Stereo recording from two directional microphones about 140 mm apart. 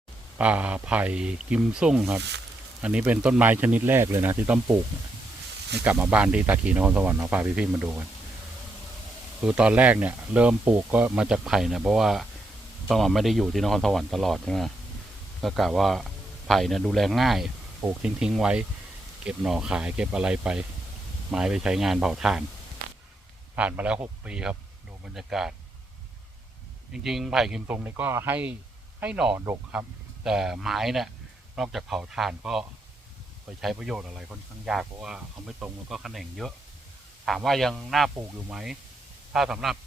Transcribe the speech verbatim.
ป่าไผ่กิมซุ่งครับอันนี้เป็นต้นไม้ชนิดแรกเลยนะที่ต้องปลูกนี่กลับมาบ้านที่ตาคีนครสวรรค์เราพาพี่ๆมาดูกันคือตอนแรกเนี่ยเริ่มปลูกก็มาจากไผ่เนี่ยเพราะว่าต้องมาไม่ได้อยู่ที่นครสวรรค์ตลอดใช่ไหมก็กะว่าไผ่เนี่ยดูแลง่ายปลูกทิ้งๆไว้เก็บหน่อขายเก็บอะไรไปไม้ไปใช้งานเผาถ่านผ่านมาแล้วหกปีครับดูบรรยากาศจริงๆไผ่กิมซุ่งนี่ก็ให้ให้หน่อดกครับแต่ไม้เนี่ยนอกจากเผาถ่านก็ไปใช้ประโยชน์อะไรค่อนข้างยากเพราะว่าเขาไม่ตรงแล้วก็แขนงเยอะถามว่ายังน่าปลูกอยู่ไหมถ้าสำหรับ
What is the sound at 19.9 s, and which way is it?
Speech, 5° right (ahead or behind).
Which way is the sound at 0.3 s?
10° right (ahead or behind).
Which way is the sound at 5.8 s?
10° right (ahead or behind).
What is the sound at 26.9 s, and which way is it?
Speech, 5° right (ahead or behind).